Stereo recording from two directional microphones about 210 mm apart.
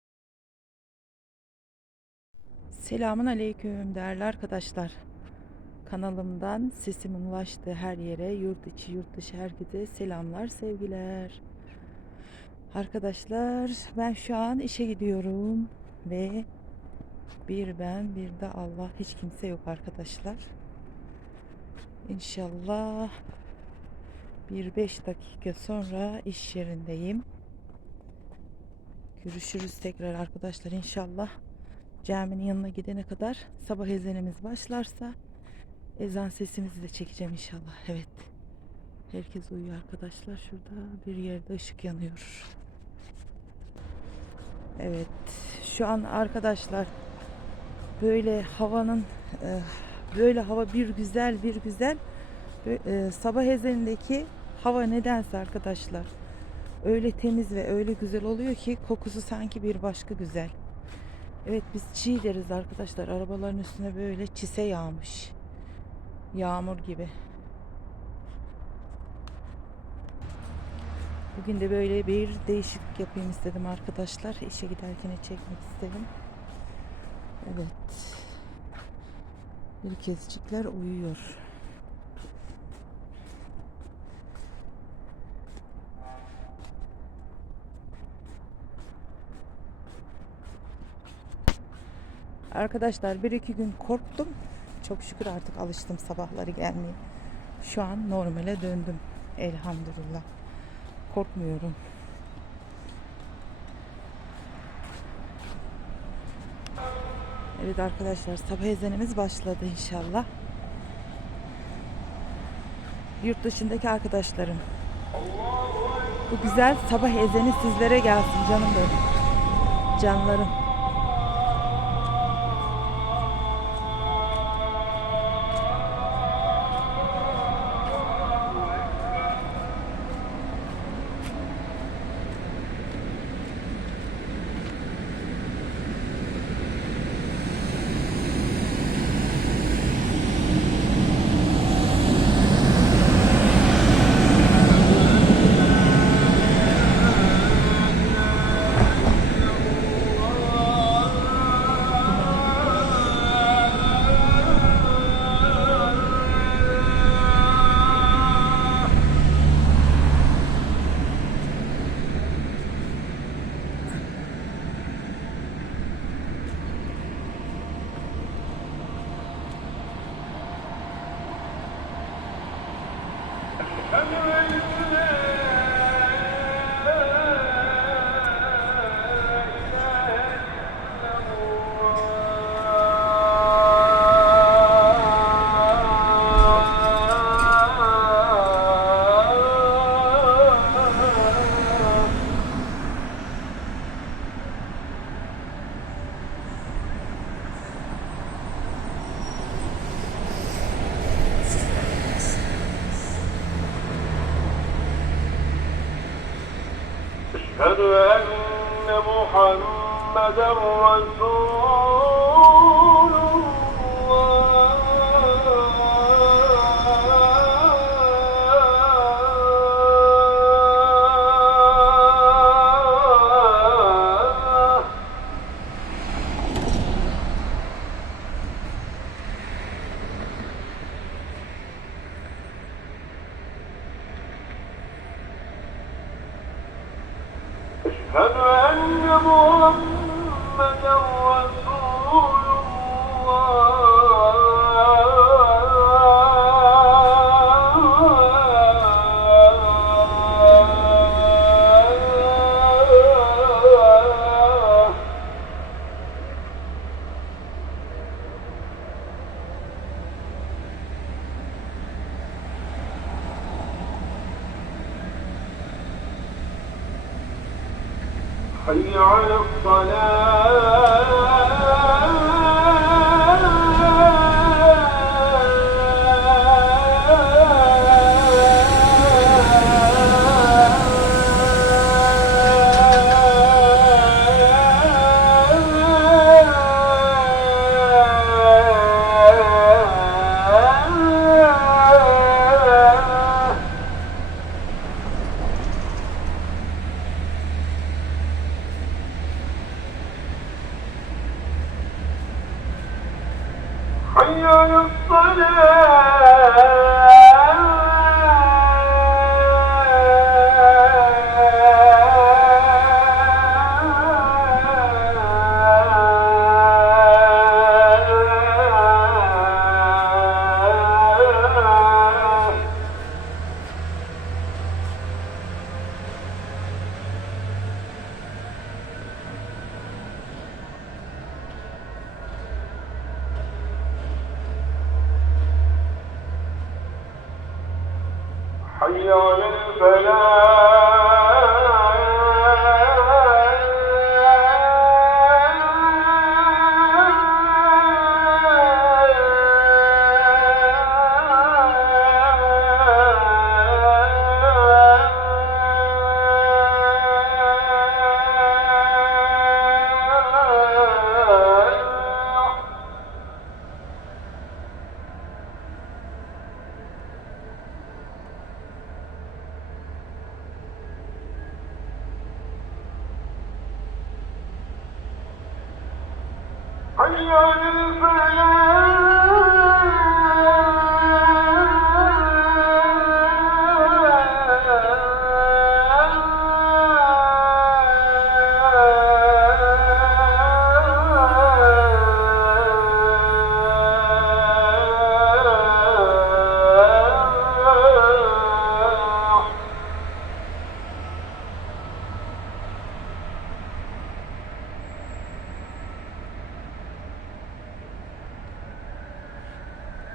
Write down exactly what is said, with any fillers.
Selamun aleyküm değerli arkadaşlar. Kanalımdan sesimin ulaştığı her yere, yurt içi yurt dışı herkese selamlar, sevgiler. Arkadaşlar ben şu an işe gidiyorum ve bir ben bir de Allah, hiç kimse yok arkadaşlar. İnşallah bir beş dakika sonra iş yerindeyim. Görüşürüz tekrar arkadaşlar inşallah. Caminin yanına gidene kadar sabah ezanımız başlarsa ezan sesimizi de çekeceğim inşallah. Evet. Herkes uyuyor arkadaşlar. Şurada bir yerde ışık yanıyor. Evet. Şu an arkadaşlar böyle havanın böyle hava bir güzel bir güzel. Sabah ezanındaki hava nedense arkadaşlar öyle temiz ve öyle güzel oluyor ki kokusu sanki bir başka güzel. Evet, biz çiğ deriz arkadaşlar. Arabaların üstüne böyle çise yağmış. Yağmur gibi. Bugün de böyle bir değişiklik yapayım istedim arkadaşlar. İşe giderken çekmek istedim. Evet. İlkezcikler uyuyor. Arkadaşlar bir iki gün korktum. Çok şükür artık alıştım sabahları gelmeye. Şu an normale döndüm. Elhamdülillah. Korkmuyorum. Evet arkadaşlar, sabah ezanımız başladı inşallah. Yurt dışındaki arkadaşlarım, bu güzel sabah ezanı sizlere gelsin canım benim. Canlarım. أشهد أن محمدا رسول الله. أشهد أن محمدا رسول الله. حي على الصلاة. حي على الصلاة. حي على الفلاح. حي على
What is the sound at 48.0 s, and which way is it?
Speech, 10° left (ahead or behind).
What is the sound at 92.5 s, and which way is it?
Speech, 5° left (ahead or behind).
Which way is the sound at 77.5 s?
20° left (ahead or behind).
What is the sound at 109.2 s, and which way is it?
Speech, 15° left (ahead or behind).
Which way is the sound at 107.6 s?
10° left (ahead or behind).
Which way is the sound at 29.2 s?
5° left (ahead or behind).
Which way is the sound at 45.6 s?
10° left (ahead or behind).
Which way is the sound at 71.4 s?
10° left (ahead or behind).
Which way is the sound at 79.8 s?
20° left (ahead or behind).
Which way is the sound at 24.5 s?
5° left (ahead or behind).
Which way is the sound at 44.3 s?
10° left (ahead or behind).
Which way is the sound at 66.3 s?
5° left (ahead or behind).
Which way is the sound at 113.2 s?
10° left (ahead or behind).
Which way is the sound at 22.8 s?
5° left (ahead or behind).